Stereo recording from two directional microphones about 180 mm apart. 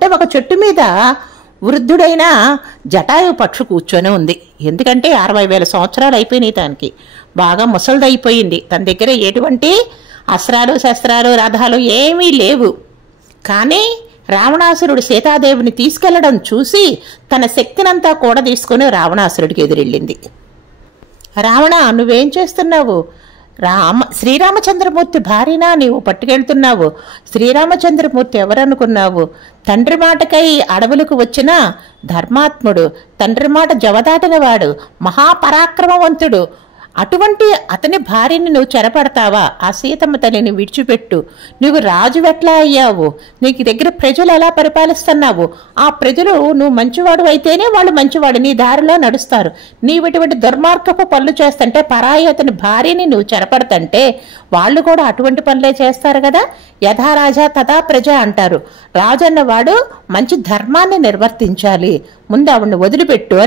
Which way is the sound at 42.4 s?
30° right (ahead or behind).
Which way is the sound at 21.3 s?
30° right (ahead or behind).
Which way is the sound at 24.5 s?
25° right (ahead or behind).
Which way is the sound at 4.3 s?
40° right (ahead or behind).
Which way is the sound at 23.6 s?
35° right (ahead or behind).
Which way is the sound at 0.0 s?
20° right (ahead or behind).